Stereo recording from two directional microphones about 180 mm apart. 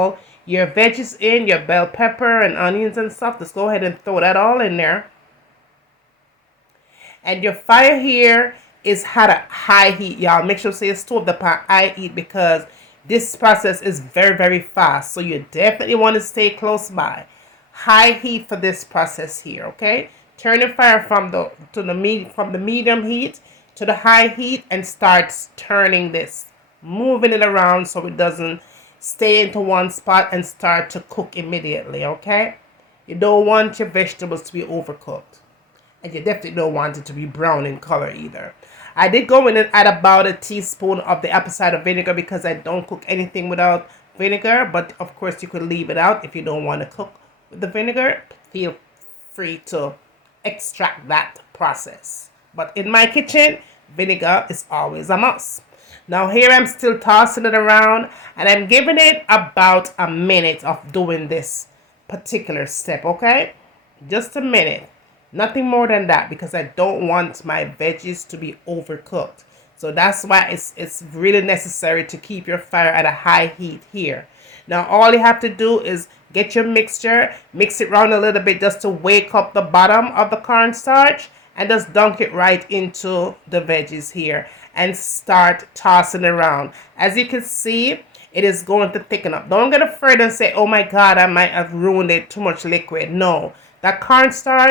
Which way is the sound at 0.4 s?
15° left (ahead or behind).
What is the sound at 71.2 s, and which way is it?
Speech, 15° left (ahead or behind).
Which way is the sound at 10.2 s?
15° left (ahead or behind).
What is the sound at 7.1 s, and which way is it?
Speech, 15° left (ahead or behind).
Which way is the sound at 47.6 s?
15° left (ahead or behind).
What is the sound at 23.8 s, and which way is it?
Speech, 20° left (ahead or behind).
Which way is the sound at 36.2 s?
15° left (ahead or behind).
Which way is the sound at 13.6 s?
15° left (ahead or behind).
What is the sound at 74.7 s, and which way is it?
Speech, 15° left (ahead or behind).